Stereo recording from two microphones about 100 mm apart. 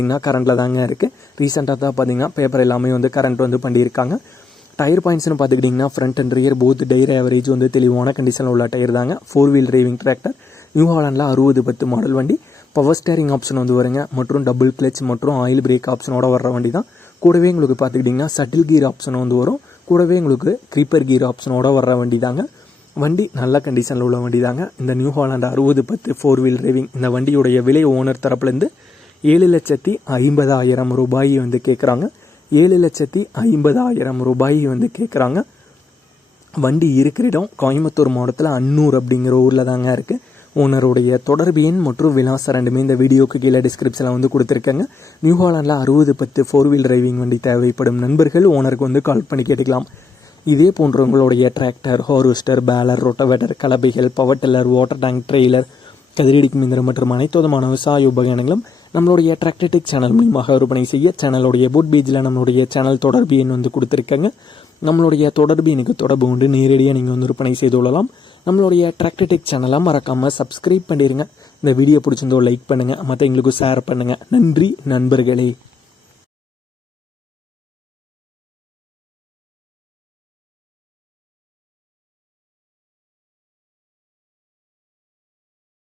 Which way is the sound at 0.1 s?
40° left (ahead or behind).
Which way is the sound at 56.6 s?
50° left (ahead or behind).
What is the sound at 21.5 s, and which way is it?
Speech, 40° left (ahead or behind).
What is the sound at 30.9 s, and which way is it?
Speech, 30° left (ahead or behind).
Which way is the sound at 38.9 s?
35° left (ahead or behind).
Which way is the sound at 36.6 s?
25° left (ahead or behind).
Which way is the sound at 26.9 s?
15° left (ahead or behind).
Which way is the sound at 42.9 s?
35° left (ahead or behind).